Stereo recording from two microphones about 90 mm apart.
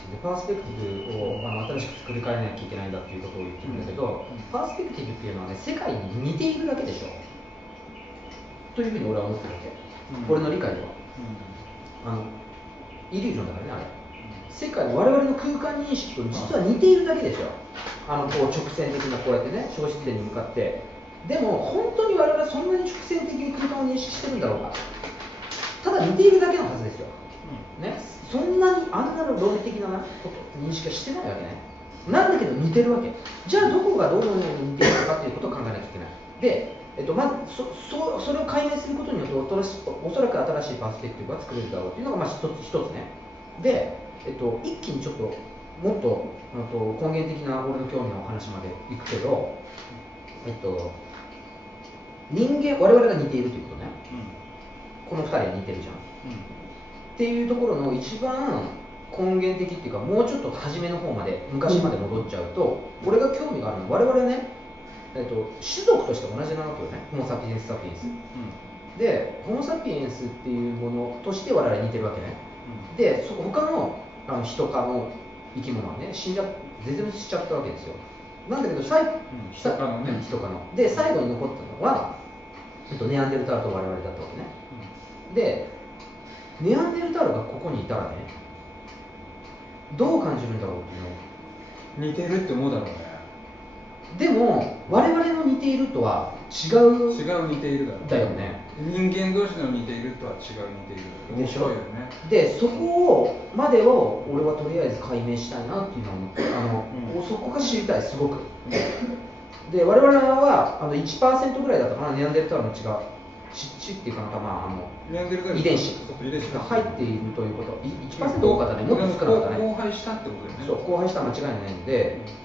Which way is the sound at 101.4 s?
10° right (ahead or behind).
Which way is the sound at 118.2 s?
10° left (ahead or behind).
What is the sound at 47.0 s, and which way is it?
A man's voice, 10° right (ahead or behind).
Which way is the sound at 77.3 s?
5° right (ahead or behind).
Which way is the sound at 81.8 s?
10° right (ahead or behind).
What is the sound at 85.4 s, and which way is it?
Speech, 10° right (ahead or behind).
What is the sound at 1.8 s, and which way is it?
A man's voice, 10° right (ahead or behind).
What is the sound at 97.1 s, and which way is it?
Speech, 20° left (ahead or behind).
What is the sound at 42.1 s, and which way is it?
A man's voice, 10° right (ahead or behind).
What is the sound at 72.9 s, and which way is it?
A man's voice, 10° right (ahead or behind).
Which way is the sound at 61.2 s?
10° right (ahead or behind).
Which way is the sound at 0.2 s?
10° right (ahead or behind).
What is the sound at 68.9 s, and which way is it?
A man's voice, 10° right (ahead or behind).